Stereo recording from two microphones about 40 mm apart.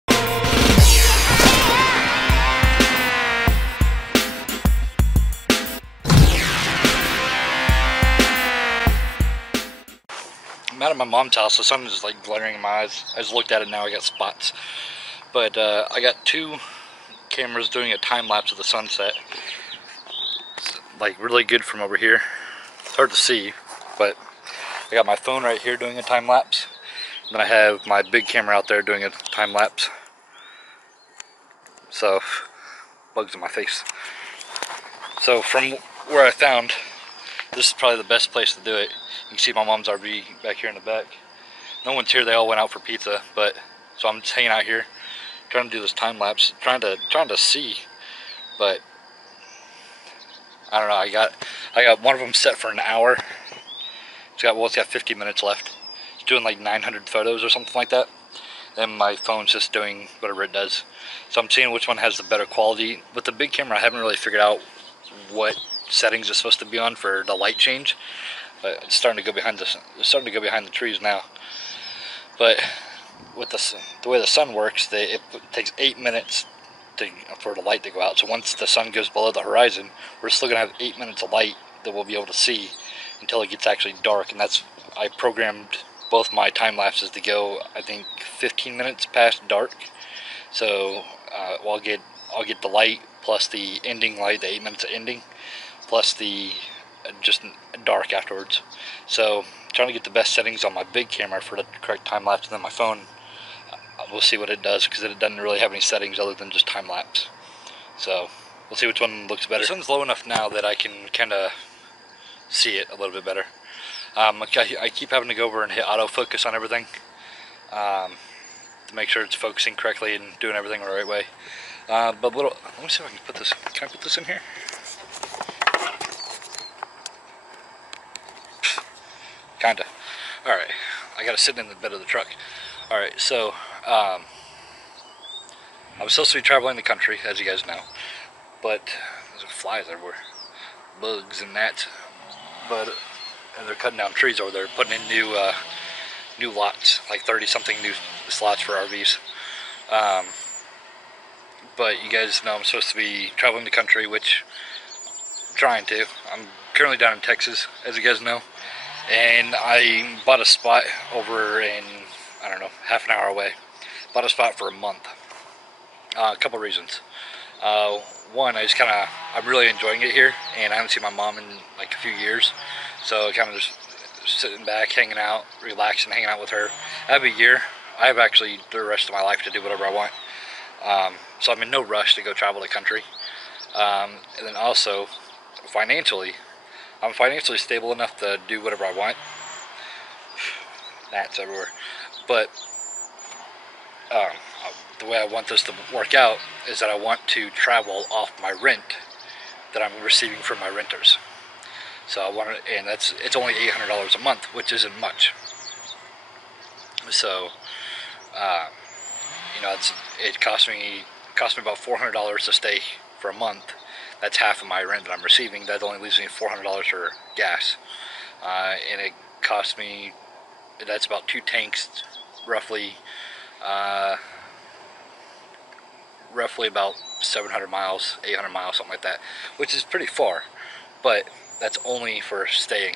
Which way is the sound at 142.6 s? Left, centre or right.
Left.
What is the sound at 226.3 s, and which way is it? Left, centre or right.
Speech, centre.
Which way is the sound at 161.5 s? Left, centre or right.
Centre.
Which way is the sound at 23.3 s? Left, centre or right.
Centre.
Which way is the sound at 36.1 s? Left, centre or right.
Centre.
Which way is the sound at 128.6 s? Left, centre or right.
Centre.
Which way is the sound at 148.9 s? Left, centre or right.
Centre.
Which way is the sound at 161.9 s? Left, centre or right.
Centre.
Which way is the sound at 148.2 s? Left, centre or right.
Centre.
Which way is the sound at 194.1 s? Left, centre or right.
Centre.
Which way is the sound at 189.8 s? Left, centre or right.
Centre.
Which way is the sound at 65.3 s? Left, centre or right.
Left.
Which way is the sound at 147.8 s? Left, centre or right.
Centre.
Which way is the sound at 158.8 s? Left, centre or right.
Centre.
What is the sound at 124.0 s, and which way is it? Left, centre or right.
Speech, centre.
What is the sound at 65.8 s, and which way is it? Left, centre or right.
Speech, centre.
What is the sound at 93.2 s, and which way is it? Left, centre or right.
Speech, centre.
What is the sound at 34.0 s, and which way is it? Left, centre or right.
Whispering, centre.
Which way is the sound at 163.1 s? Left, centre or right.
Centre.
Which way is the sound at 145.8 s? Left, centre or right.
Centre.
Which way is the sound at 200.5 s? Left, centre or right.
Centre.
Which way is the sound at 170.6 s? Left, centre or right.
Centre.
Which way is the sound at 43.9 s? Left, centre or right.
Centre.